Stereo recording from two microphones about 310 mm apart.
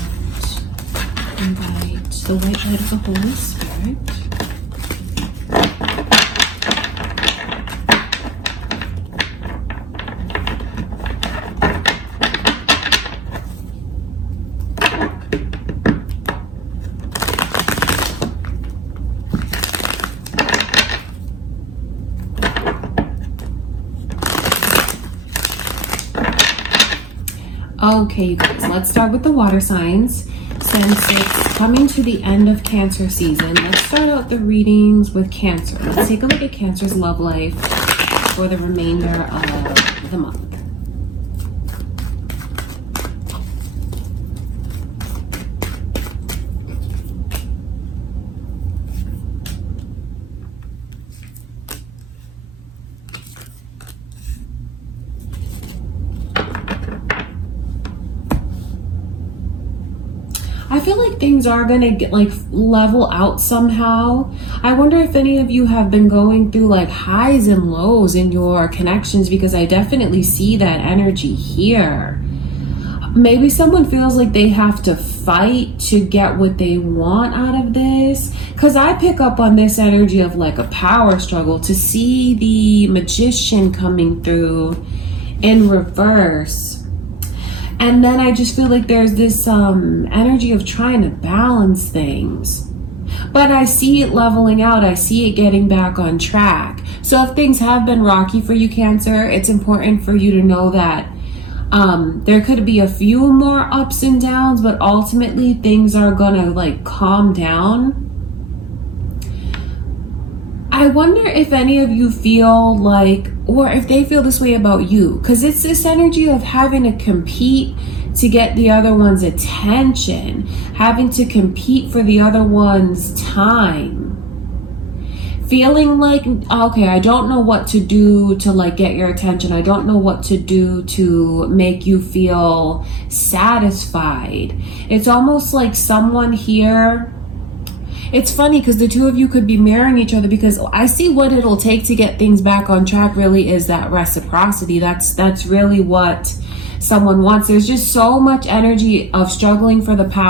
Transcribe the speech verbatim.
invite the white light of the Holy Spirit Okay, you guys, let's start with the water signs. Since it's coming to the end of Cancer season, let's start out the readings with Cancer. Let's take a look at Cancer's love life for the remainder of the month. I feel like things are gonna get like level out somehow. I wonder if any of you have been going through like highs and lows in your connections, because I definitely see that energy here. Maybe someone feels like they have to fight to get what they want out of this, because I pick up on this energy of like a power struggle. To see the Magician coming through in reverse, and then I just feel like there's this um, energy of trying to balance things. But I see it leveling out. I see it getting back on track. So if things have been rocky for you, Cancer, it's important for you to know that um, there could be a few more ups and downs, but ultimately things are gonna like calm down. I wonder if any of you feel like, or if they feel this way about you, because it's this energy of having to compete to get the other one's attention, having to compete for the other one's time, feeling like, okay, I don't know what to do to like get your attention. I don't know what to do to make you feel satisfied. It's almost like someone here. It's funny because the two of you could be mirroring each other, because I see what it'll take to get things back on track really is that reciprocity. That's that's really what someone wants. There's just so much energy of struggling for the power.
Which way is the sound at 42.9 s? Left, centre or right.
Centre.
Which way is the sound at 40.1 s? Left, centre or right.
Centre.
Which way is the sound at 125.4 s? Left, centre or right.
Centre.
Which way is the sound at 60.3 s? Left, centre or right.
Centre.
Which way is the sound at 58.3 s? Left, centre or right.
Centre.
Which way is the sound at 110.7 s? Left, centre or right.
Centre.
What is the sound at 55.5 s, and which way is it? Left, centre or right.
Vehicle, centre.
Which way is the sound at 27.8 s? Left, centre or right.
Centre.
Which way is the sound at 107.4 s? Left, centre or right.
Centre.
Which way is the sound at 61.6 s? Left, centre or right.
Centre.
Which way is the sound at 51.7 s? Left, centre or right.
Centre.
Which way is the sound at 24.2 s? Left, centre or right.
Centre.